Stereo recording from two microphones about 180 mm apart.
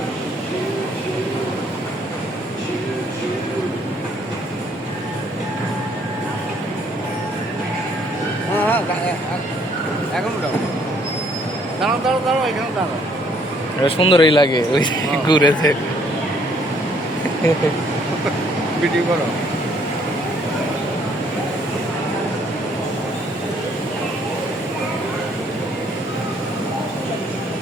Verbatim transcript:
এখন দাঁড়াও দাঁড়াও দাঁড়াও এখানে দাঁড়াও, এটা সুন্দরই লাগে ওই ঘুরেছে। ভিডিও করো।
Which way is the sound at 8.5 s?
10° left (ahead or behind).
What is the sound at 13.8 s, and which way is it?
Speech, 30° left (ahead or behind).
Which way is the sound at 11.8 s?
Centre (ahead or behind).